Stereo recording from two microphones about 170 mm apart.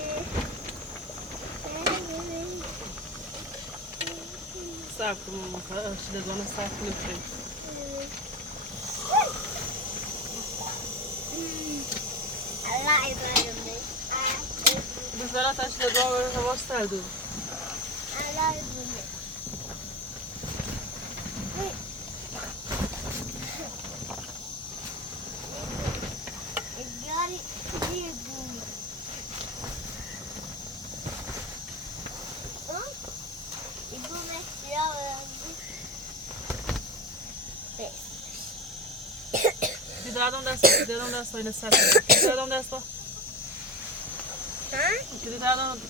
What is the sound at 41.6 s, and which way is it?
Speech, 75° right (ahead or behind).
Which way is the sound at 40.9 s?
15° right (ahead or behind).